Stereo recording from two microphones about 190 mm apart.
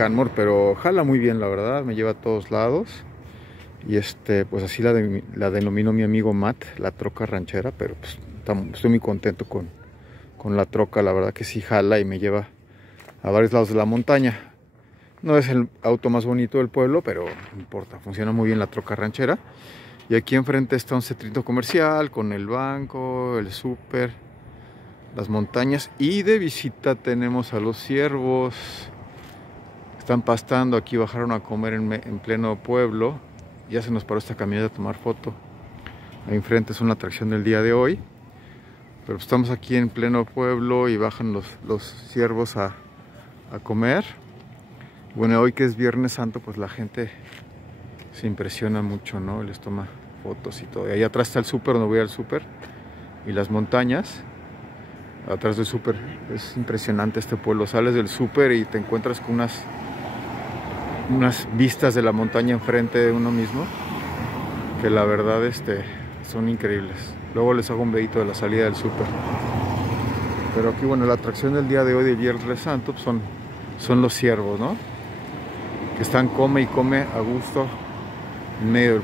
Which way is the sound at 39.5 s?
Centre (ahead or behind).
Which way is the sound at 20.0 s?
Centre (ahead or behind).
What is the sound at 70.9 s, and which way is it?
Speech, 25° right (ahead or behind).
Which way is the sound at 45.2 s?
Centre (ahead or behind).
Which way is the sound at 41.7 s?
20° right (ahead or behind).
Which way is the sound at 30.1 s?
Centre (ahead or behind).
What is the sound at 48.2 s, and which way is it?
Speech, 5° right (ahead or behind).